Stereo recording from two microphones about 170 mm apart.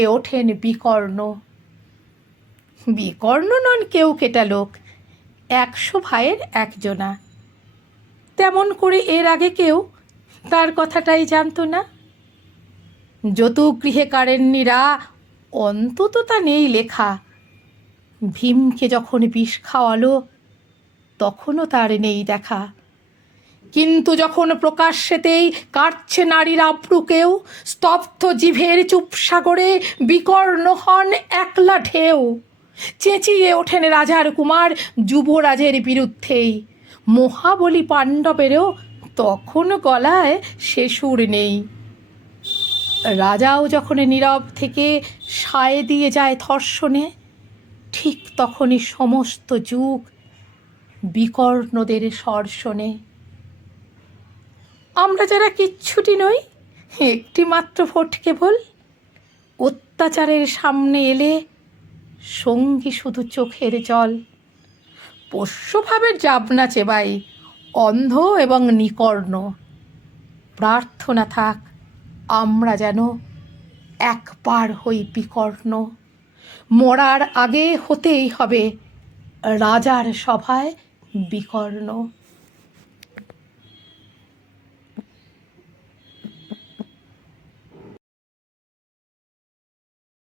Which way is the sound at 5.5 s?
15° right (ahead or behind).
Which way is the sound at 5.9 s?
5° right (ahead or behind).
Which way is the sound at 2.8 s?
15° right (ahead or behind).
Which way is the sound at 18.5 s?
5° right (ahead or behind).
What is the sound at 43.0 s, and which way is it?
Speech, 10° right (ahead or behind).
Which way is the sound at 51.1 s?
5° right (ahead or behind).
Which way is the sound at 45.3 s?
15° right (ahead or behind).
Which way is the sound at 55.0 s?
10° right (ahead or behind).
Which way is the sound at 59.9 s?
10° right (ahead or behind).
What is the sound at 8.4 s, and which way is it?
A woman's voice, 10° right (ahead or behind).